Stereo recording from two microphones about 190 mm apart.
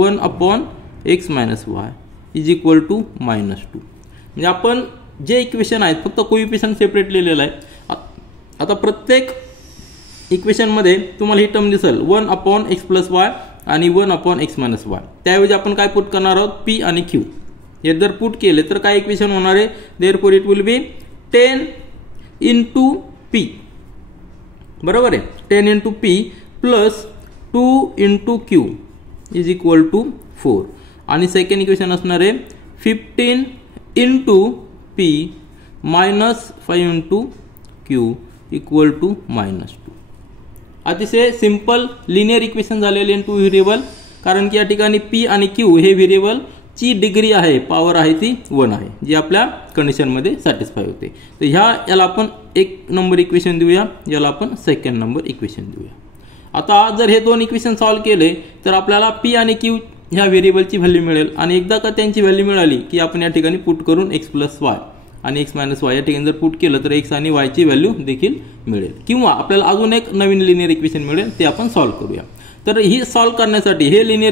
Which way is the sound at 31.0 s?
55° left (ahead or behind).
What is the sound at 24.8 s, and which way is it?
A man's voice, 55° left (ahead or behind).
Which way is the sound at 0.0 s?
60° left (ahead or behind).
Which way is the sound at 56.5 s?
45° left (ahead or behind).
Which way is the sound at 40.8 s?
40° left (ahead or behind).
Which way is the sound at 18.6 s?
55° left (ahead or behind).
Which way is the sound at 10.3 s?
55° left (ahead or behind).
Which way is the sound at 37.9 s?
55° left (ahead or behind).